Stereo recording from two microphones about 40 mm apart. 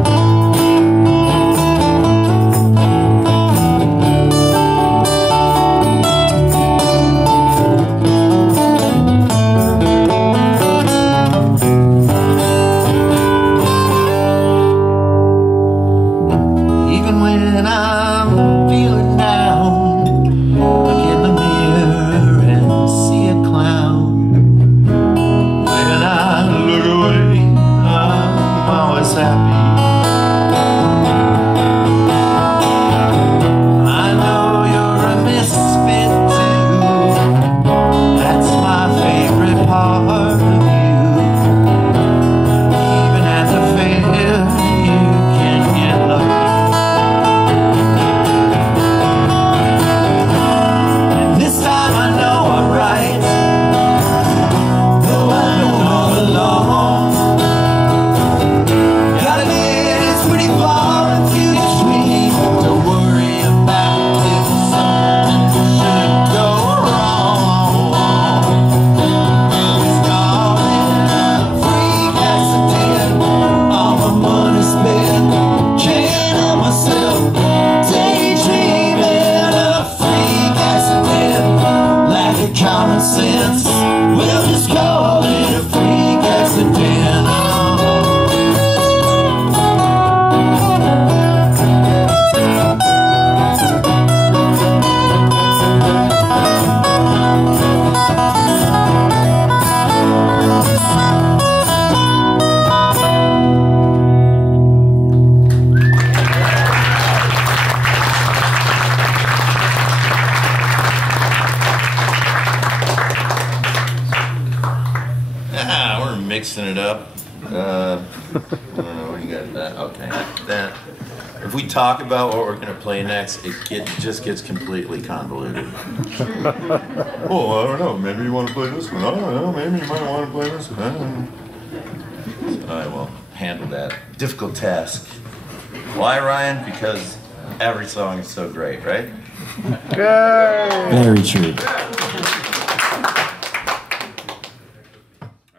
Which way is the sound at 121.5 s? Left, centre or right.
Centre.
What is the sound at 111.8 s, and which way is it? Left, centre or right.
Applause, centre.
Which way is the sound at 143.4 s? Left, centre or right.
Right.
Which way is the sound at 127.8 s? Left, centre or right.
Centre.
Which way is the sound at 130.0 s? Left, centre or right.
Centre.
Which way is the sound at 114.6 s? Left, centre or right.
Left.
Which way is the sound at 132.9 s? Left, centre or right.
Centre.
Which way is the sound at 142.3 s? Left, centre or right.
Left.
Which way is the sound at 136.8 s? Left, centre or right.
Right.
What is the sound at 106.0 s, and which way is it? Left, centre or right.
Music, right.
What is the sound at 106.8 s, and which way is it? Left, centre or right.
Applause, centre.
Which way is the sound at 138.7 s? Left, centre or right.
Centre.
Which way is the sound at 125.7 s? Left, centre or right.
Left.